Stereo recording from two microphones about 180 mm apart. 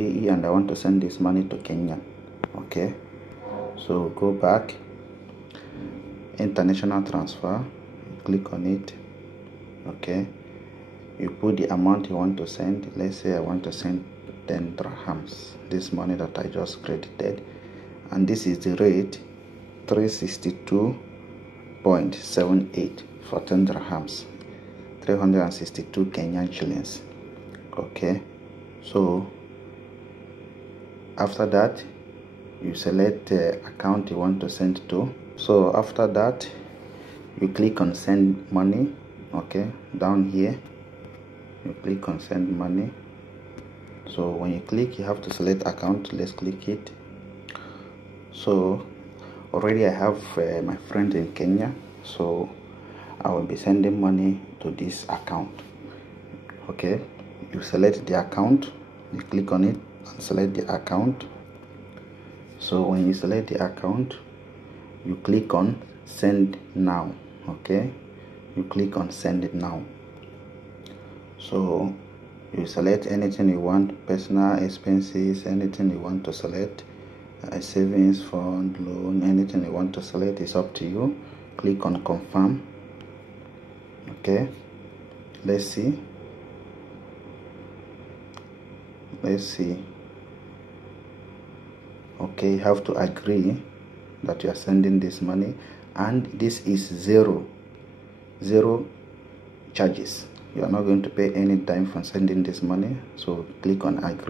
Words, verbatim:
and I want to send this money to Kenya. Okay, so go back, international transfer, click on it. Okay, you put the amount you want to send. Let's say I want to send ten dirhams, this money that I just credited, and this is the rate, three sixty-two point seven eight for ten dirhams, three hundred sixty-two Kenyan shillings. Okay, so after that you select the account you want to send to. So after that you click on send money. Okay, down here you click on send money. So when you click, you have to select account. Let's click it. So already I have uh, my friend in Kenya, so I will be sending money to this account. Okay, you select the account, you click on it and select the account. So when you select the account, you click on send now. Okay, you click on send it now. So you select anything you want, personal expenses, anything you want to select, a savings fund, loan, anything you want to select is up to you. Click on confirm. Okay, let's see let's see okay, you have to agree that you are sending this money, and this is zero zero charges. You are not going to pay any time for sending this money, so click on agree.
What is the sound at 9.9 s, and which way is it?
Speech, centre (ahead or behind).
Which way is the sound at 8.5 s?
Centre (ahead or behind).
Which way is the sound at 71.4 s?
Centre (ahead or behind).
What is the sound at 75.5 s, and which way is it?
Speech, 15° left (ahead or behind).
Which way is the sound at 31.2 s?
Centre (ahead or behind).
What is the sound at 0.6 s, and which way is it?
Speech, 10° left (ahead or behind).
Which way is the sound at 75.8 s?
Centre (ahead or behind).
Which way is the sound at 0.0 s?
10° left (ahead or behind).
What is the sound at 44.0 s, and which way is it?
Speech, 10° left (ahead or behind).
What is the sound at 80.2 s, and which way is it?
Speech, 10° right (ahead or behind).